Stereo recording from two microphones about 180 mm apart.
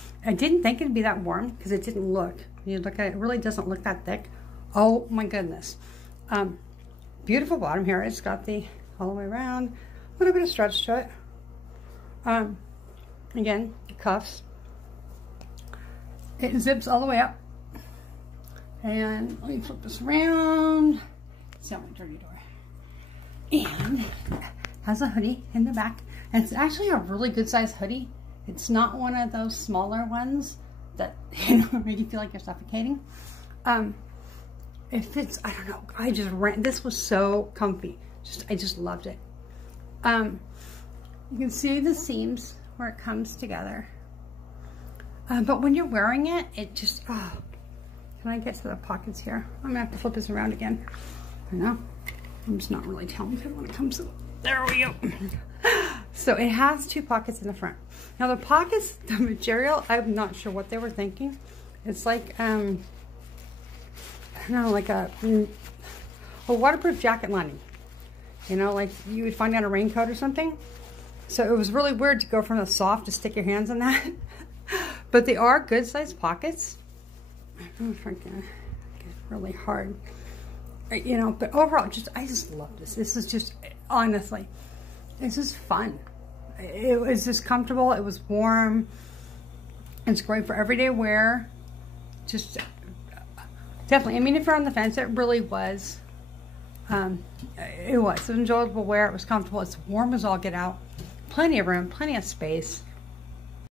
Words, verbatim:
I didn't think it'd be that warm because it didn't look. When you look at it, it really doesn't look that thick. Oh my goodness. Um, beautiful bottom here. It's got the all the way around. A little bit of stretch to it. Um, again, the cuffs. It zips all the way up. And let me flip this around. See how my dirty door. And has a hoodie in the back. And it's actually a really good size hoodie. It's not one of those smaller ones that, you know, make you feel like you're suffocating. Um, it fits, I don't know, I just ran, this was so comfy. Just, I just loved it. Um, you can see the seams where it comes together. Uh, but when you're wearing it, it just, oh, can I get to the pockets here? I'm gonna have to flip this around again. I know, I'm just not really telling you when it comes to, there we go. So it has two pockets in the front. Now the pockets, the material, I'm not sure what they were thinking. It's like, um, I don't know, like a, a waterproof jacket lining. You know, like you would find on a raincoat or something. So it was really weird to go from the soft to stick your hands in that. But they are good sized pockets. I don't know if I can get really hard. You know, but overall, just I just love this. This is just, honestly, this is fun. It was just comfortable. It was warm. It's great for everyday wear. Just definitely. I mean, if you're on the fence, it really was. Um, it was. It was enjoyable wear. It was comfortable. It's warm as all get out. Plenty of room. Plenty of space.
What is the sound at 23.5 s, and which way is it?
A child's voice, 35° right (ahead or behind).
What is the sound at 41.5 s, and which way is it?
Speech, 15° right (ahead or behind).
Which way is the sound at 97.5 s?
10° right (ahead or behind).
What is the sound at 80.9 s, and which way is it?
Speech, 15° right (ahead or behind).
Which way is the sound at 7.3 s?
Centre (ahead or behind).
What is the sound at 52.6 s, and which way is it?
Speech, 10° right (ahead or behind).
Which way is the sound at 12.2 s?
5° right (ahead or behind).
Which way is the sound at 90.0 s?
10° right (ahead or behind).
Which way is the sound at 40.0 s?
5° right (ahead or behind).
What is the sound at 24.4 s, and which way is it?
A woman's voice, 15° right (ahead or behind).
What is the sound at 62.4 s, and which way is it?
Speech, 5° right (ahead or behind).